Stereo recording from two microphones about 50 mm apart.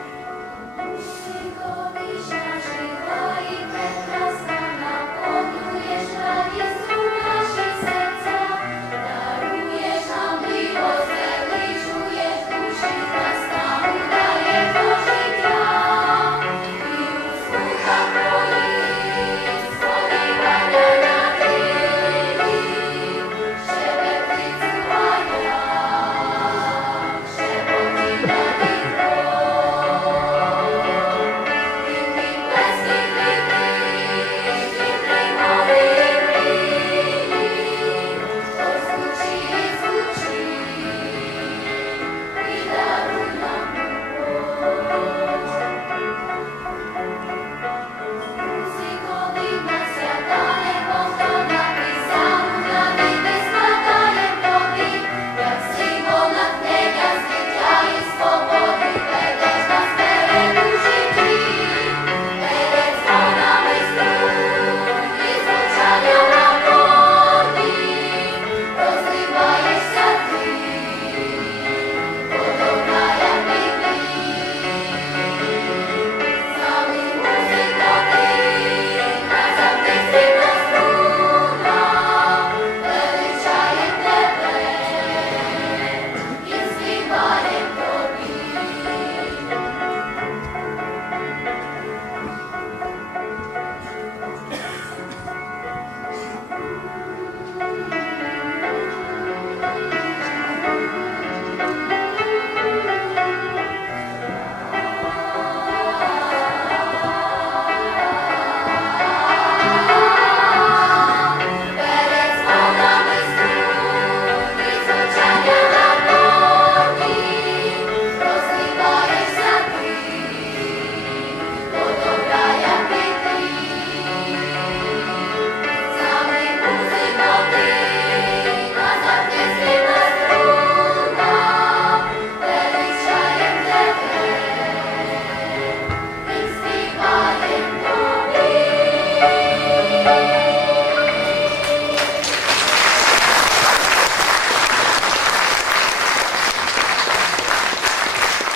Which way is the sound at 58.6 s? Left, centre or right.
Centre.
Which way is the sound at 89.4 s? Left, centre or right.
Centre.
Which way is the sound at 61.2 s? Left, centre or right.
Centre.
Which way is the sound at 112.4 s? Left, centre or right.
Centre.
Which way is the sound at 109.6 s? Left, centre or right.
Centre.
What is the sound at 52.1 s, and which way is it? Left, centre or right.
Music, centre.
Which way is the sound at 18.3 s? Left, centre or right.
Centre.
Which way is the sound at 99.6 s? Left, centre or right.
Centre.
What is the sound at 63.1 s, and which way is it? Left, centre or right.
Music, centre.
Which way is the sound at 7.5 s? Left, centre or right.
Centre.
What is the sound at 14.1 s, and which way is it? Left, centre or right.
Music, centre.